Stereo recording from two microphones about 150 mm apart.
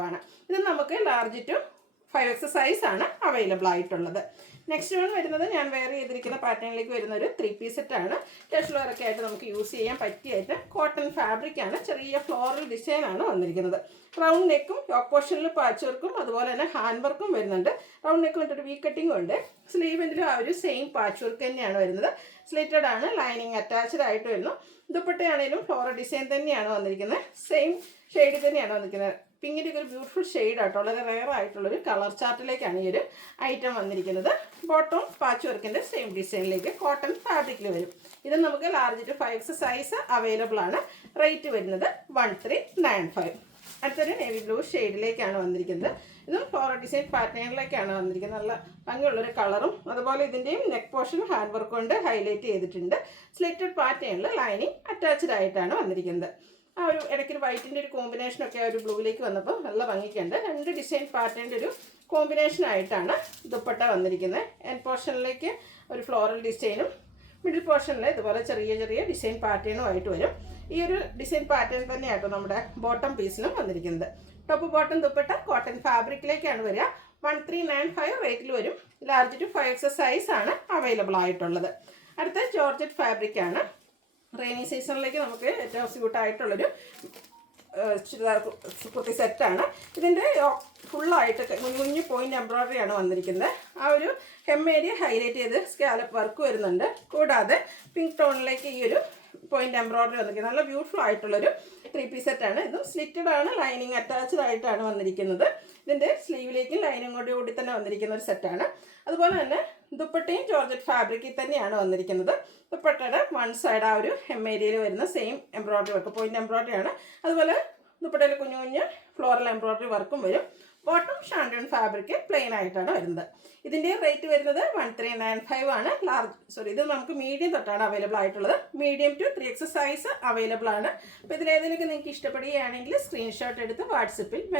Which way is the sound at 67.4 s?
15° right (ahead or behind).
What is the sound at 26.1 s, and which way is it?
Speech, 15° right (ahead or behind).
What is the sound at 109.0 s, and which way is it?
A woman's voice, 15° right (ahead or behind).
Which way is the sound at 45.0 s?
15° right (ahead or behind).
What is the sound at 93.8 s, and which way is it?
A woman's voice, 20° right (ahead or behind).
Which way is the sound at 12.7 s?
15° right (ahead or behind).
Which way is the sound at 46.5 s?
15° right (ahead or behind).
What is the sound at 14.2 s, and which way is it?
Speech, 10° right (ahead or behind).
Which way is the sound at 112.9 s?
15° right (ahead or behind).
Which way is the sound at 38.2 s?
20° right (ahead or behind).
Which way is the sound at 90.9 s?
10° right (ahead or behind).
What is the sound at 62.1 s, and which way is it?
A woman's voice, 15° right (ahead or behind).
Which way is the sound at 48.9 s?
15° right (ahead or behind).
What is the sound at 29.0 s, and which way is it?
A woman's voice, 15° right (ahead or behind).